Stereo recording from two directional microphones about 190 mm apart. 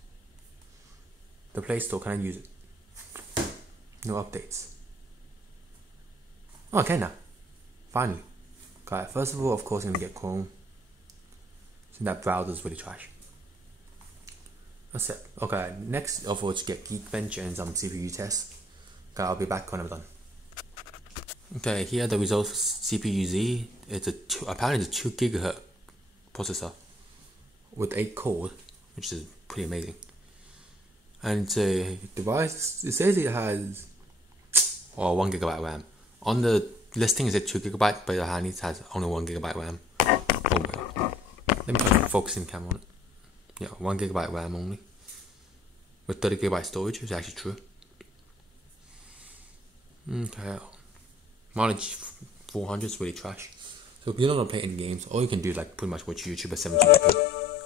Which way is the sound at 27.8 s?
10° right (ahead or behind).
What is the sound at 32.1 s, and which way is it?
Speech, 15° right (ahead or behind).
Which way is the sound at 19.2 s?
15° right (ahead or behind).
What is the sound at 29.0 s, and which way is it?
Speech, centre (ahead or behind).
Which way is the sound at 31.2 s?
Centre (ahead or behind).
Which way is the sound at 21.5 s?
Centre (ahead or behind).